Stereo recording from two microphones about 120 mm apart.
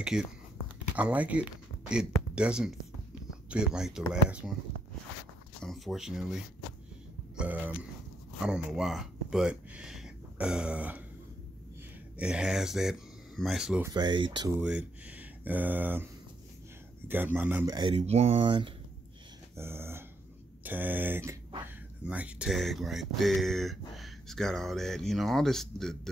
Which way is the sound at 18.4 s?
45° right (ahead or behind).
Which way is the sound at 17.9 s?
60° right (ahead or behind).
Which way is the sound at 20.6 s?
15° right (ahead or behind).